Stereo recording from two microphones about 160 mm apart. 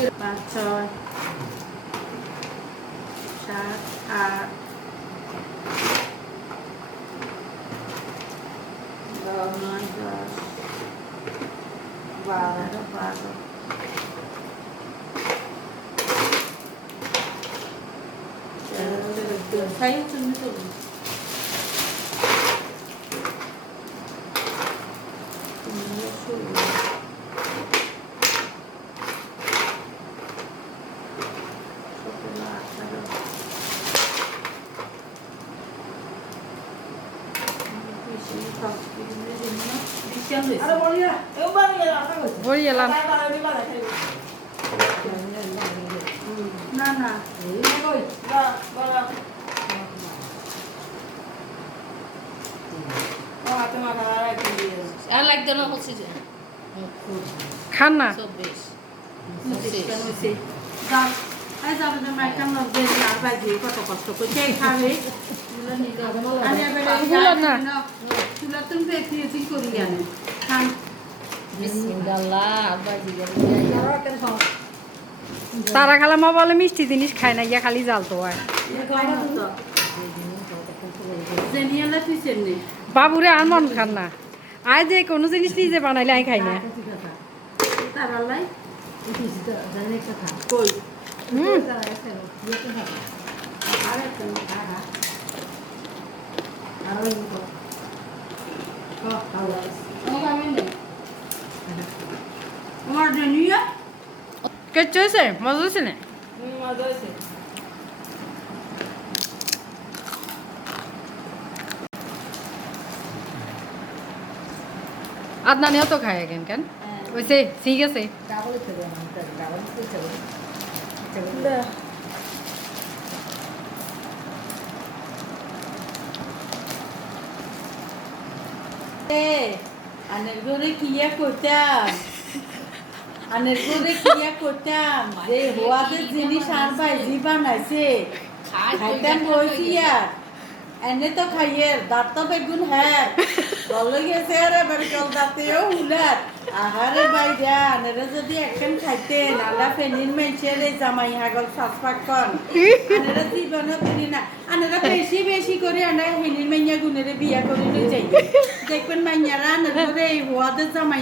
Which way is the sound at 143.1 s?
Centre (ahead or behind).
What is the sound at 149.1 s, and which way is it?
A woman's voice, 15° left (ahead or behind).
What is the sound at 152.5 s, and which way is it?
Speech, 5° right (ahead or behind).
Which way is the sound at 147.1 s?
25° left (ahead or behind).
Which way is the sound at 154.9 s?
5° left (ahead or behind).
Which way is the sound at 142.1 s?
20° left (ahead or behind).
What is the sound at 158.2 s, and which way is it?
Speech, centre (ahead or behind).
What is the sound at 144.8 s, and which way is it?
Speech, centre (ahead or behind).